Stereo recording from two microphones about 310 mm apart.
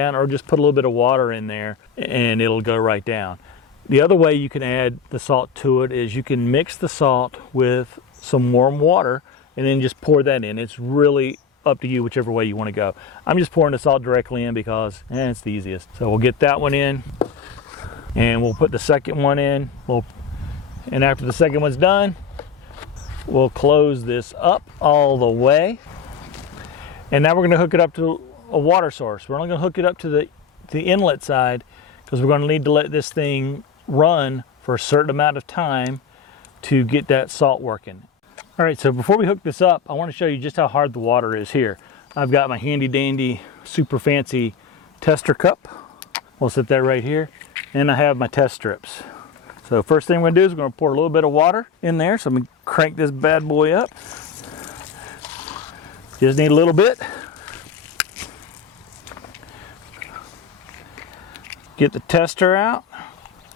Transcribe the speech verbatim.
or just put a little bit of water in there and it'll go right down. The other way you can add the salt to it is you can mix the salt with some warm water and then just pour that in. It's really up to you, whichever way you want to go. I'm just pouring the salt directly in because eh, it's the easiest. So we'll get that one in and we'll put the second one in. We'll, and after the second one's done, we'll close this up all the way. And now we're going to hook it up to a water source. We're only going to hook it up to the, the inlet side because we're going to need to let this thing run for a certain amount of time to get that salt working. All right, so before we hook this up, I want to show you just how hard the water is here. I've got my handy dandy, super fancy tester cup. We'll set that right here. And I have my test strips. So first thing we're going to do is we're going to pour a little bit of water in there. So I'm going to crank this bad boy up. Just need a little bit. Get the tester out.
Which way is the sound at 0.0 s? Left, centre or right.
Centre.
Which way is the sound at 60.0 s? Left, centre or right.
Centre.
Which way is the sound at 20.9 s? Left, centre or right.
Centre.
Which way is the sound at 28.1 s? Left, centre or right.
Left.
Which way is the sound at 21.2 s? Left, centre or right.
Centre.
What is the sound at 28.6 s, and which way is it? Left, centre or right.
Speech, centre.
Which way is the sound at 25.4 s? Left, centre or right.
Centre.